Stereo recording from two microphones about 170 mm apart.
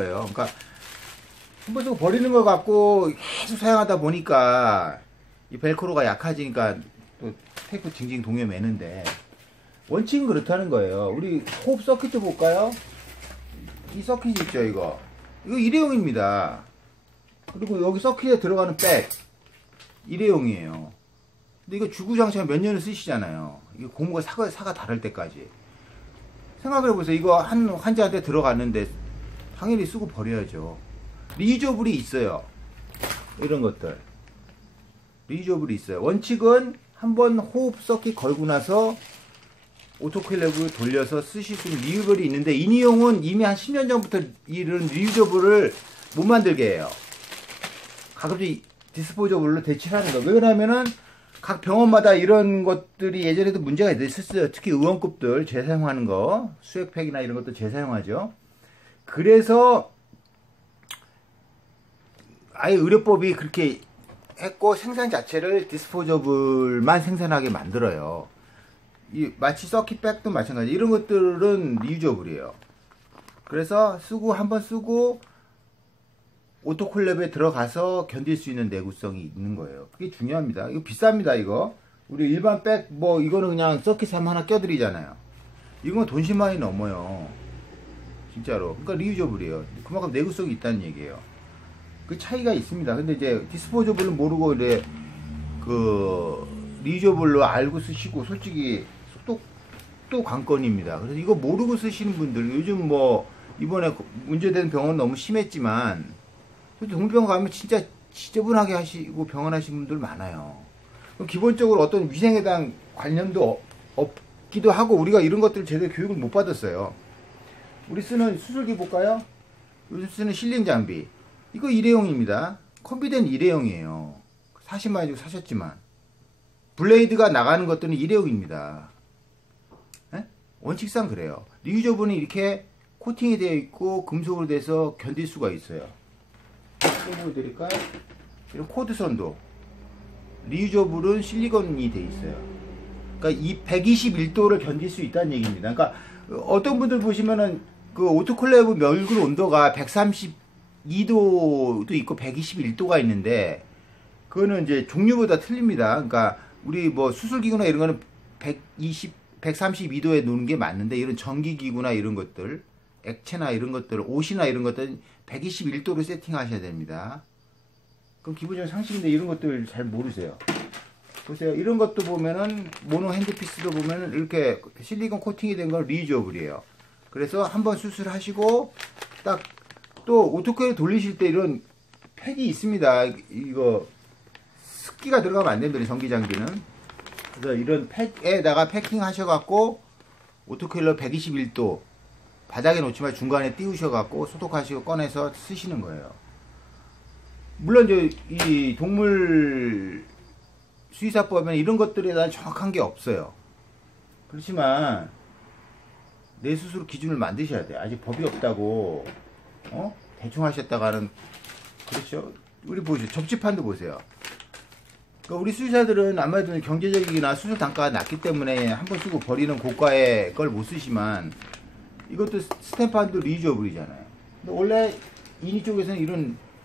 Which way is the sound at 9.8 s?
20° right (ahead or behind).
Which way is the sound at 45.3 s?
Centre (ahead or behind).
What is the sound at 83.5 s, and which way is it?
Speech, 35° right (ahead or behind).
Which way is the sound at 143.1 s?
Centre (ahead or behind).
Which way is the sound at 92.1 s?
10° right (ahead or behind).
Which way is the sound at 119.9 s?
Centre (ahead or behind).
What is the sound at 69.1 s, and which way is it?
Speech, centre (ahead or behind).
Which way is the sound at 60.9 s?
5° right (ahead or behind).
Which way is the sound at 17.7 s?
25° right (ahead or behind).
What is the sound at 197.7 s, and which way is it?
A man's voice, 5° left (ahead or behind).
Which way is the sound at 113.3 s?
5° right (ahead or behind).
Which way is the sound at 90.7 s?
5° right (ahead or behind).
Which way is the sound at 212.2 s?
10° left (ahead or behind).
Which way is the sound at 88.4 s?
5° right (ahead or behind).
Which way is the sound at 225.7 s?
10° left (ahead or behind).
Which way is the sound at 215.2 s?
Centre (ahead or behind).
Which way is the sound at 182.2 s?
10° left (ahead or behind).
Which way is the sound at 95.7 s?
Centre (ahead or behind).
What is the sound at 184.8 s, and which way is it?
A man's voice, centre (ahead or behind).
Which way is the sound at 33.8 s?
20° right (ahead or behind).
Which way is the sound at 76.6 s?
5° right (ahead or behind).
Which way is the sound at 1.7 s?
5° right (ahead or behind).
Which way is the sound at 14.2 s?
10° right (ahead or behind).